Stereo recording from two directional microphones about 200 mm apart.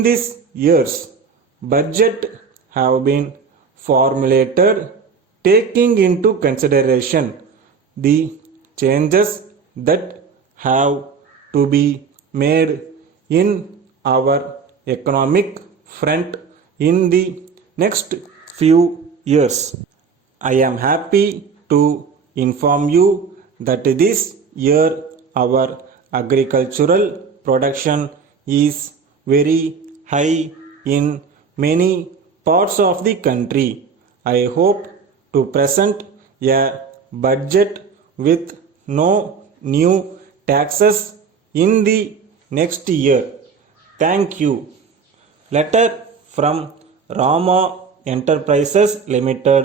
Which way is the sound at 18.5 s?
30° right (ahead or behind).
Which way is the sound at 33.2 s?
45° right (ahead or behind).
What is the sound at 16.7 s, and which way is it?
Speech, 45° right (ahead or behind).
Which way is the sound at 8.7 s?
45° right (ahead or behind).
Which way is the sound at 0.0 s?
45° right (ahead or behind).